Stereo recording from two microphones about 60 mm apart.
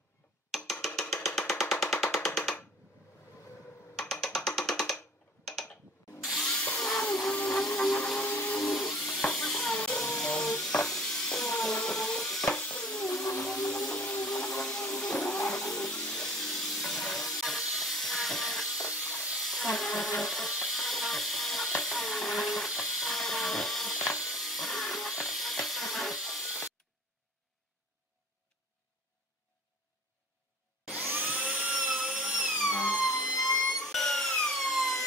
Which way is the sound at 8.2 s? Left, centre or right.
Left.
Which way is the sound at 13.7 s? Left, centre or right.
Centre.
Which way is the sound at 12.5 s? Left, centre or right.
Left.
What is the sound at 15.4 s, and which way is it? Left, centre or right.
Music, centre.